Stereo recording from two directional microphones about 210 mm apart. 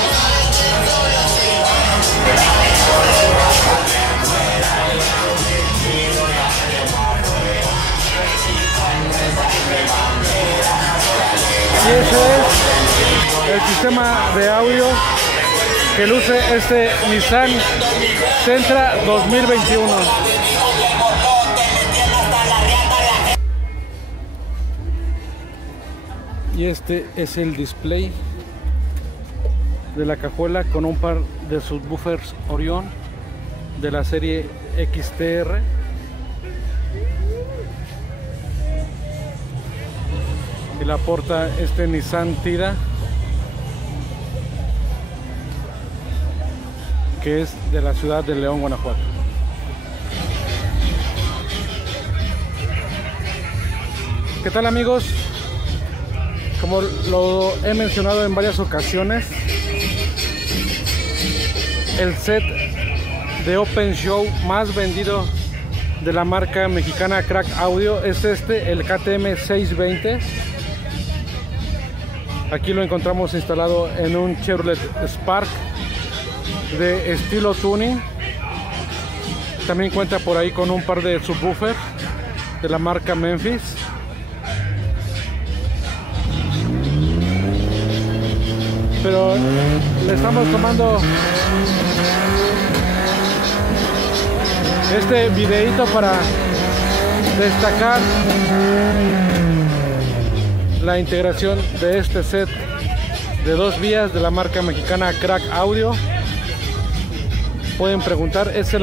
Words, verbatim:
Y ese es el sistema de audio que luce este Nissan Sentra dos mil veintiuno. Y este es el display de la cajuela con un par de subwoofers Orion de la serie X T R. Y la porta este Nissan Tida, que es de la ciudad de León, Guanajuato. ¿Qué tal, amigos? Como lo he mencionado en varias ocasiones, el set de Open Show más vendido de la marca mexicana Crack Audio es este, el K T M seiscientos veinte. Aquí lo encontramos instalado en un Chevrolet Spark de estilo tuning. También cuenta por ahí con un par de subwoofers de la marca Memphis. Pero le estamos tomando este videito para destacar la integración de este set de dos vías de la marca mexicana Crack Audio. Pueden preguntar, es el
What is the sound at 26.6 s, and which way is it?
Speech, 35° left (ahead or behind).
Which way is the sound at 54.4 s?
10° left (ahead or behind).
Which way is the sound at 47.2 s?
Centre (ahead or behind).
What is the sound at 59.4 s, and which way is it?
Music, 45° left (ahead or behind).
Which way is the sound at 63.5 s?
5° left (ahead or behind).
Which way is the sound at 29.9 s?
10° left (ahead or behind).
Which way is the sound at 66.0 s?
5° left (ahead or behind).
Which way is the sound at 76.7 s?
10° left (ahead or behind).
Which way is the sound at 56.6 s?
20° left (ahead or behind).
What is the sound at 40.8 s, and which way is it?
Speech, 5° left (ahead or behind).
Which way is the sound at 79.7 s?
5° left (ahead or behind).